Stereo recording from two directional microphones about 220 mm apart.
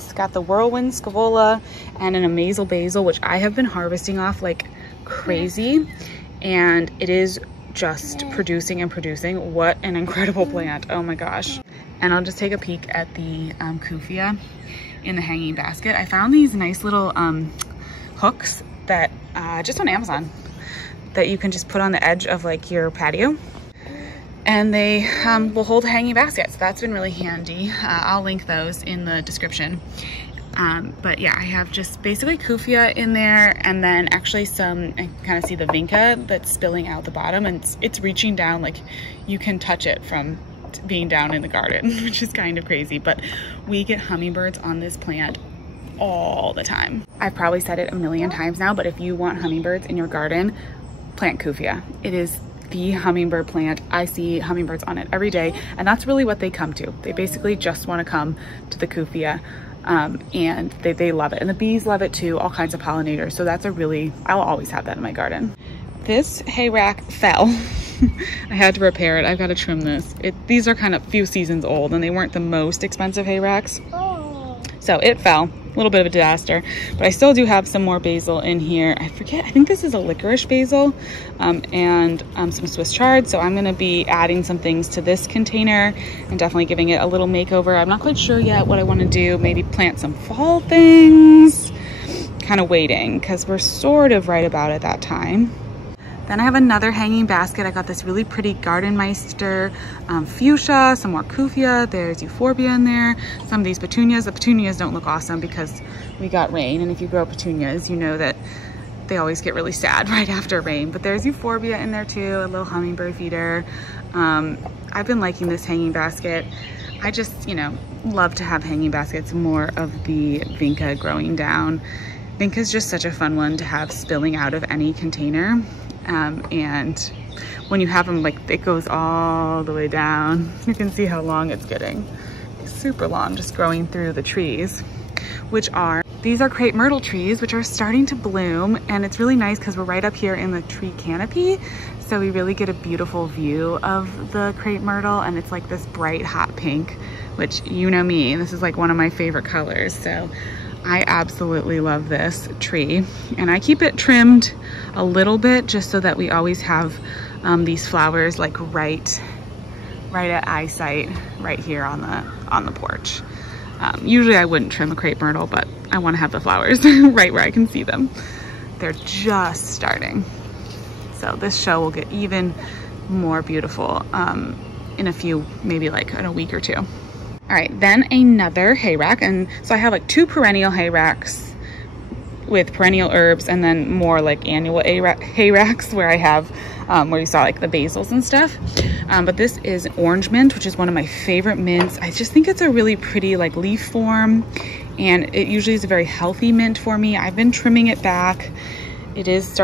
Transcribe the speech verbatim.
It's got the Whirlwind Scaevola and an Amazel Basil, which I have been harvesting off like crazy. And it is just producing and producing. What an incredible plant. Oh my gosh. And I'll just take a peek at the um, Kufia in the hanging basket. I found these nice little um, hooks that uh, just on Amazon that you can just put on the edge of like your patio. And they um, will hold a hanging basket. So that's been really handy. Uh, I'll link those in the description. Um, but yeah, I have just basically Kufia in there, and then actually some, I kind of see the Vinca that's spilling out the bottom, and it's, it's reaching down, like you can touch it from being down in the garden, which is kind of crazy. But we get hummingbirds on this plant all the time. I've probably said it a million times now, but if you want hummingbirds in your garden, plant Kufia. It is the hummingbird plant. I see hummingbirds on it every day, and that's really what they come to. They basically just want to come to the Kufia, um, and they, they love it. And the bees love it too, all kinds of pollinators. So that's a really, I'll always have that in my garden. This hay rack fell. I had to repair it. I've got to trim this. It, these are kind of few seasons old, and they weren't the most expensive hay racks. So it fell. A little bit of a disaster, but I still do have some more basil in here. I forget, I think this is a licorice basil, um, and um, some Swiss chard. So I'm gonna be adding some things to this container and definitely giving it a little makeover. I'm not quite sure yet what I wanna do. Maybe plant some fall things. Kind of waiting, because we're sort of right about at that time. Then I have another hanging basket. I got this really pretty Gardenmeister um, fuchsia, some more Kufia, there's euphorbia in there, some of these petunias. The petunias don't look awesome because we got rain, and if you grow petunias, you know that they always get really sad right after rain. But there's euphorbia in there too, a little hummingbird feeder. Um, I've been liking this hanging basket. I just, you know, love to have hanging baskets, more of the Vinca growing down. Vinca is just such a fun one to have spilling out of any container. Um, and when you have them, like, it goes all the way down. You can see how long it's getting. It's super long, just growing through the trees, which are, these are crepe myrtle trees, which are starting to bloom. And it's really nice because we're right up here in the tree canopy. So we really get a beautiful view of the crepe myrtle, and it's like this bright hot pink, which, you know me, this is like one of my favorite colors. So I absolutely love this tree, and I keep it trimmed a little bit just so that we always have um, these flowers like right right at eyesight right here on the on the porch. Um, usually I wouldn't trim the crepe myrtle, but I want to have the flowers right where I can see them. They're just starting, so this show will get even more beautiful um, in a few, maybe like in a week or two. All right, then another hay rack. And so I have like two perennial hay racks with perennial herbs, and then more like annual hay racks where I have, um, where you saw like the basils and stuff. Um, but this is orange mint, which is one of my favorite mints. I just think it's a really pretty like leaf form, and it usually is a very healthy mint for me. I've been trimming it back. It is starting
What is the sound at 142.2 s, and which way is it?
Speech, 10° left (ahead or behind).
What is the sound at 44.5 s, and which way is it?
Speech, 30° right (ahead or behind).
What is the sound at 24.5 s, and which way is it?
Speech, 15° left (ahead or behind).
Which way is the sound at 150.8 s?
20° left (ahead or behind).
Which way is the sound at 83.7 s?
50° left (ahead or behind).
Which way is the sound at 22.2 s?
15° left (ahead or behind).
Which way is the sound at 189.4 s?
5° right (ahead or behind).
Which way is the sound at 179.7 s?
15° left (ahead or behind).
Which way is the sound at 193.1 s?
50° left (ahead or behind).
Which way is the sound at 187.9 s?
25° left (ahead or behind).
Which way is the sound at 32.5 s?
25° left (ahead or behind).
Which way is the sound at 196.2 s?
20° left (ahead or behind).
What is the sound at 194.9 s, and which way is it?
Speech, 45° left (ahead or behind).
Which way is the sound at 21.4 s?
15° left (ahead or behind).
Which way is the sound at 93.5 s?
15° left (ahead or behind).